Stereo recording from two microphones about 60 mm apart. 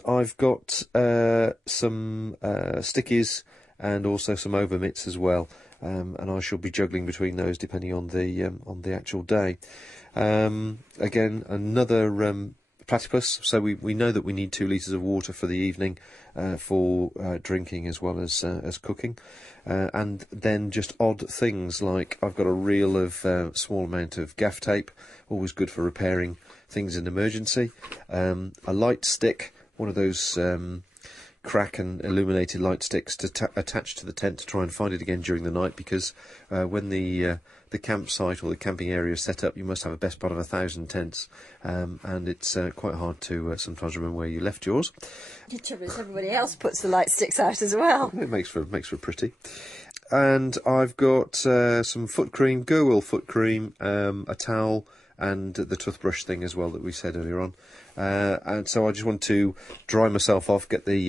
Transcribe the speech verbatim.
I've got uh, some uh, stickies and also some over mitts as well, um, and I shall be juggling between those depending on the um, on the actual day. Um, again, another um, platypus, so we, we know that we need two litres of water for the evening uh, for uh, drinking as well as uh, as cooking, uh, and then just odd things like I've got a reel of uh, small amount of gaff tape, always good for repairing things in emergency, um, a light stick, one of those um, crack and illuminated light sticks to ta attach to the tent to try and find it again during the night, because uh, when the uh, the campsite or the camping area is set up, you must have a best part of a thousand tents, um, and it's uh, quite hard to uh, sometimes remember where you left yours. The trouble is everybody else puts the light sticks out as well. It makes for makes for pretty. And I've got uh, some foot cream, Gerwil foot cream, um, a towel, and the toothbrush thing as well that we said earlier on. Uh, and so I just want to dry myself off, get the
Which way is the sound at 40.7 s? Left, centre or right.
Centre.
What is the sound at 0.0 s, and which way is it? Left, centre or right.
Speech, centre.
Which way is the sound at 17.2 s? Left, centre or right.
Centre.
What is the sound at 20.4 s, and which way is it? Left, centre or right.
Speech, centre.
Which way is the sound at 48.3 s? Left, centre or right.
Centre.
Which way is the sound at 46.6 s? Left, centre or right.
Centre.